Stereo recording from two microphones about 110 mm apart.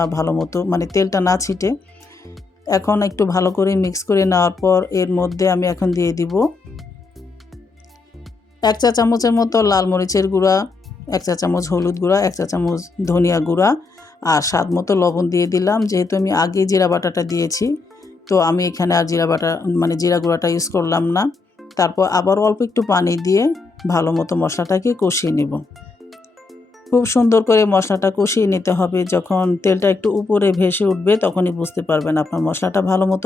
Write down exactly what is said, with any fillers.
ভালো মতো মানে তেলটা না ছিটে। এখন একটু ভালো করে মিক্স করে নেওয়ার পর এর মধ্যে আমি এখন দিয়ে দিব এক চা চামচের মতো লাল মরিচের গুঁড়া, এক চা চামচ হলুদ গুঁড়া, এক চা চামচ ধনিয়া গুঁড়া আর স্বাদ মতো লবণ দিয়ে দিলাম। যেহেতু আমি আগে জিরা বাটাটা দিয়েছি তো আমি এখানে আর জিরা বাটা মানে জিরা গুঁড়াটা ইউজ করলাম না। তারপর আবার অল্প একটু পানি দিয়ে ভালো মতো মশলাটাকে কষিয়ে নেব। খুব সুন্দর করে মশলাটা কষিয়ে নিতে হবে। যখন তেলটা একটু উপরে ভেসে উঠবে তখনই বুঝতে পারবেন আপনার মশলাটা ভালো মতো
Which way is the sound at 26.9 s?
25° left (ahead or behind).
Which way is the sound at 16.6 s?
30° left (ahead or behind).